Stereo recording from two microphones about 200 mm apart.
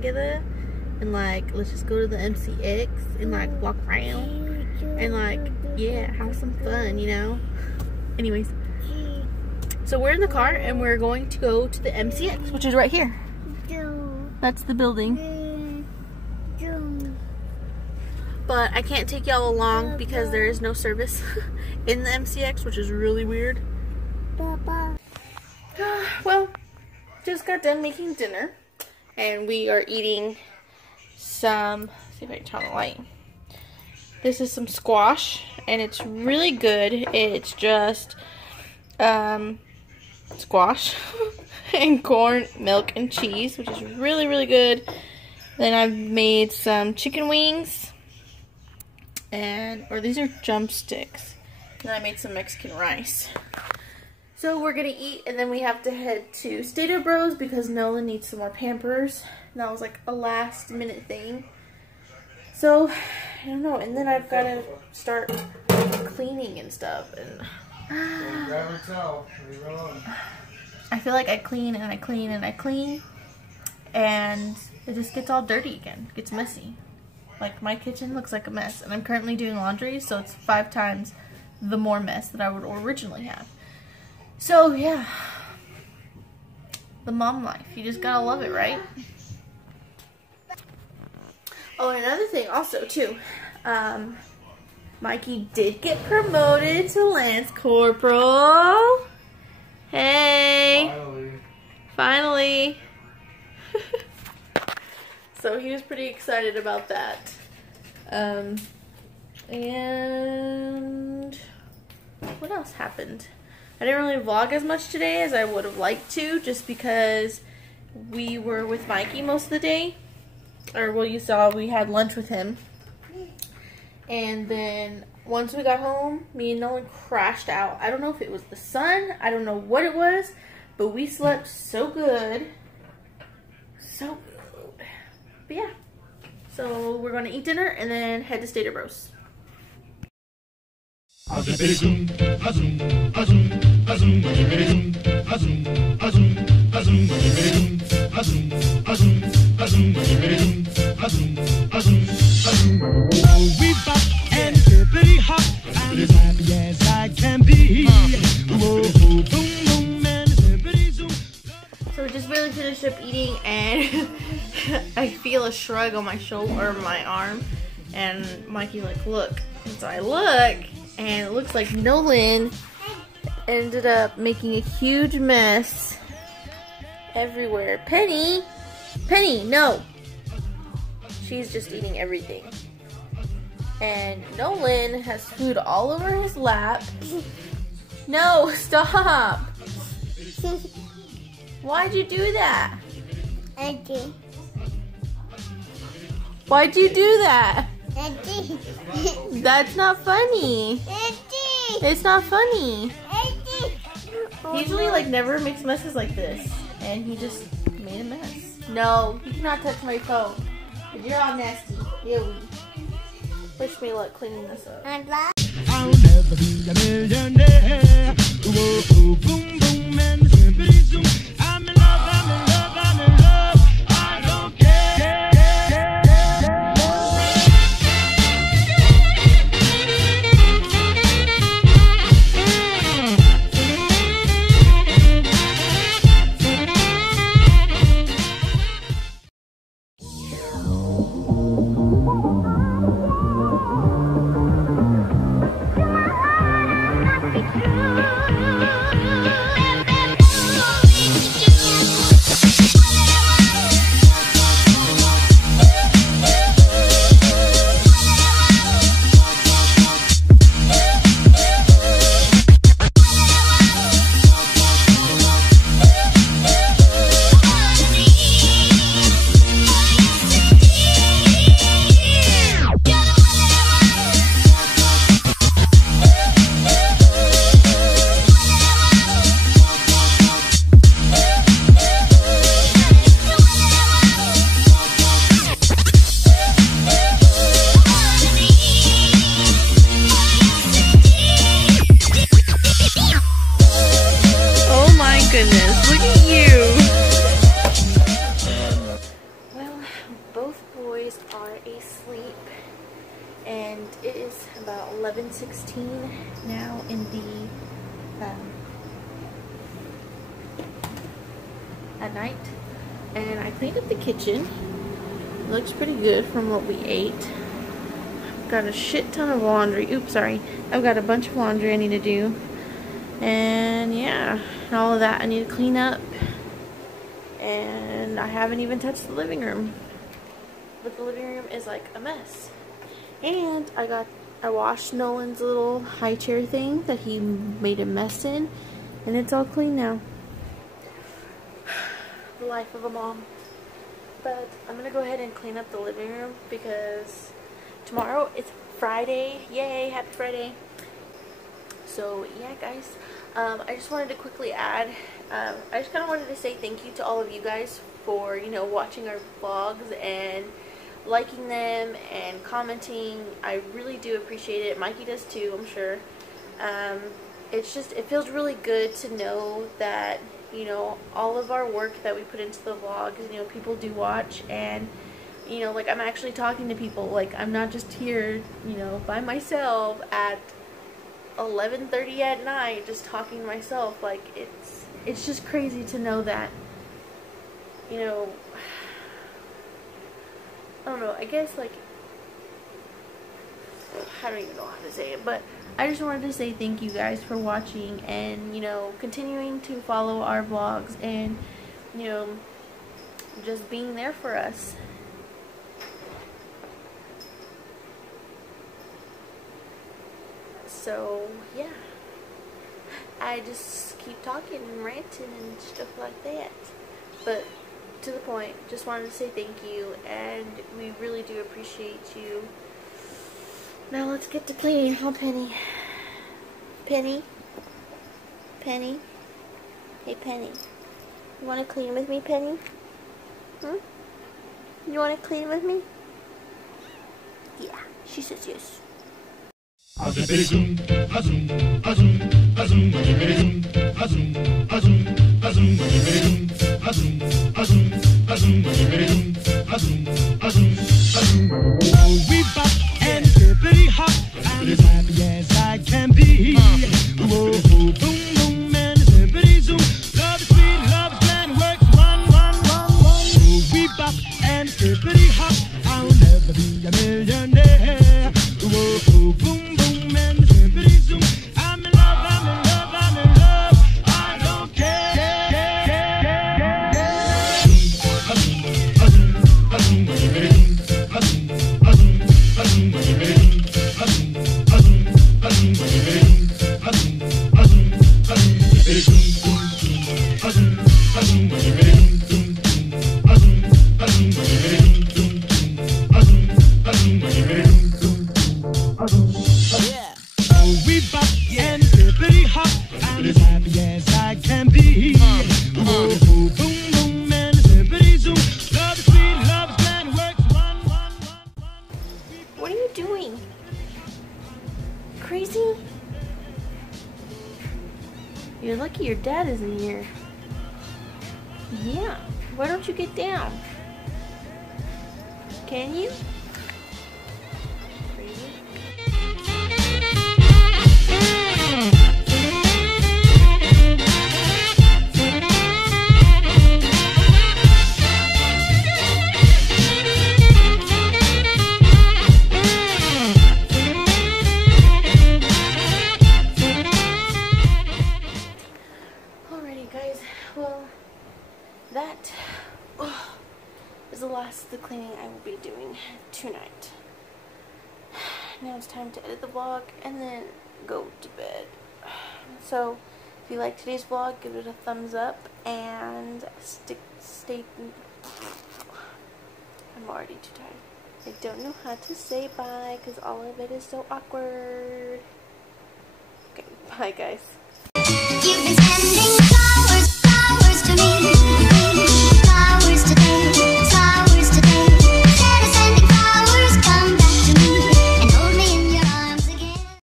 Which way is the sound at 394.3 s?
5° right (ahead or behind).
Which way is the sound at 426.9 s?
30° right (ahead or behind).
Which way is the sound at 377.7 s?
Centre (ahead or behind).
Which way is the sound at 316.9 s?
5° right (ahead or behind).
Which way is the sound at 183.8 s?
15° right (ahead or behind).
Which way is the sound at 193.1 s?
Centre (ahead or behind).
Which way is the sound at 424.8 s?
30° right (ahead or behind).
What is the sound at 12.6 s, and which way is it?
Speech, 25° right (ahead or behind).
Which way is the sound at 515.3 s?
Centre (ahead or behind).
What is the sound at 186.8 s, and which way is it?
Speech, centre (ahead or behind).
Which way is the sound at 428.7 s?
35° right (ahead or behind).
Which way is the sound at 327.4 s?
15° left (ahead or behind).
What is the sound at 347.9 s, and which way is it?
A woman's voice, 5° right (ahead or behind).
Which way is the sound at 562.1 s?
Centre (ahead or behind).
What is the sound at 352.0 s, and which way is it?
A woman's voice, centre (ahead or behind).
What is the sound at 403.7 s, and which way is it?
Speech, 5° right (ahead or behind).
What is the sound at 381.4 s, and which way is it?
A woman's voice, centre (ahead or behind).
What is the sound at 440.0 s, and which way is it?
Speech, centre (ahead or behind).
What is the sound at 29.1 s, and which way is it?
Speech, 50° right (ahead or behind).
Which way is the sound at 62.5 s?
15° right (ahead or behind).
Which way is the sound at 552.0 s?
5° right (ahead or behind).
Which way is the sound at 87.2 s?
5° right (ahead or behind).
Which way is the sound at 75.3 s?
5° right (ahead or behind).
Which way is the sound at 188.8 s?
20° right (ahead or behind).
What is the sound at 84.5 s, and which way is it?
A woman's voice, centre (ahead or behind).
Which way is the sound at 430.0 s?
30° right (ahead or behind).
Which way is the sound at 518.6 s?
Centre (ahead or behind).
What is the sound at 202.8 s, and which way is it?
Music, 5° left (ahead or behind).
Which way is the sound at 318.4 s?
Centre (ahead or behind).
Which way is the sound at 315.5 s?
20° right (ahead or behind).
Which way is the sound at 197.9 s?
Centre (ahead or behind).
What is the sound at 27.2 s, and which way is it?
Speech, 10° right (ahead or behind).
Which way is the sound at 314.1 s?
30° right (ahead or behind).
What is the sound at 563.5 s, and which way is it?
A woman's voice, centre (ahead or behind).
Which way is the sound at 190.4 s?
Centre (ahead or behind).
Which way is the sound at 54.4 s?
10° right (ahead or behind).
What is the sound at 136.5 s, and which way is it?
A woman's voice, 5° right (ahead or behind).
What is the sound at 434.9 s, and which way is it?
Speech, 10° left (ahead or behind).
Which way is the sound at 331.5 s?
Centre (ahead or behind).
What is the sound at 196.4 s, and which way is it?
Speech, 15° right (ahead or behind).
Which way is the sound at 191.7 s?
20° right (ahead or behind).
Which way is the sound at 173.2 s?
15° right (ahead or behind).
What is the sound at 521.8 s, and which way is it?
A woman's voice, centre (ahead or behind).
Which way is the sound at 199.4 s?
20° right (ahead or behind).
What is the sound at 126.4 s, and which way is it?
A woman's voice, 15° right (ahead or behind).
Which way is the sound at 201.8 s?
20° right (ahead or behind).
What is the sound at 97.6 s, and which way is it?
Speech, 35° right (ahead or behind).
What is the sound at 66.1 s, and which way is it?
Speech, 5° right (ahead or behind).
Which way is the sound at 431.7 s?
10° right (ahead or behind).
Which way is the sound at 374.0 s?
5° right (ahead or behind).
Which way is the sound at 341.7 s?
10° left (ahead or behind).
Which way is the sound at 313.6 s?
40° right (ahead or behind).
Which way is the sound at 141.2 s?
Centre (ahead or behind).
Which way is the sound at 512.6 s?
Centre (ahead or behind).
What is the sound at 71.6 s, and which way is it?
A woman's voice, 5° right (ahead or behind).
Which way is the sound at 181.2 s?
15° right (ahead or behind).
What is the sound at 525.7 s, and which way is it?
A woman's voice, 5° right (ahead or behind).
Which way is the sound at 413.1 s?
Centre (ahead or behind).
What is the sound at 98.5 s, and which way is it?
A woman's voice, 10° right (ahead or behind).